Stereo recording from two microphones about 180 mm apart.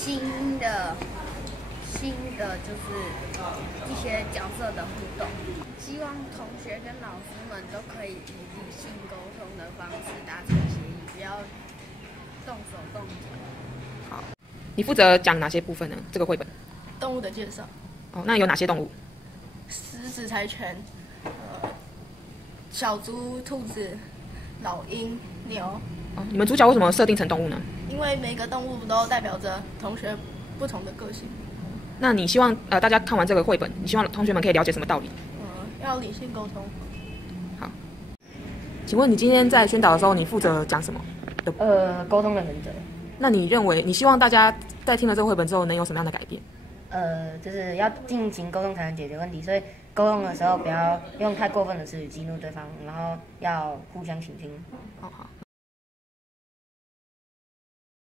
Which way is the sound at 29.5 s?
15° right (ahead or behind).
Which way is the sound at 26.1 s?
5° left (ahead or behind).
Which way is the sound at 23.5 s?
15° right (ahead or behind).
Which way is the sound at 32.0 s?
Centre (ahead or behind).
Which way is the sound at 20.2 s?
15° right (ahead or behind).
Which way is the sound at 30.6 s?
30° right (ahead or behind).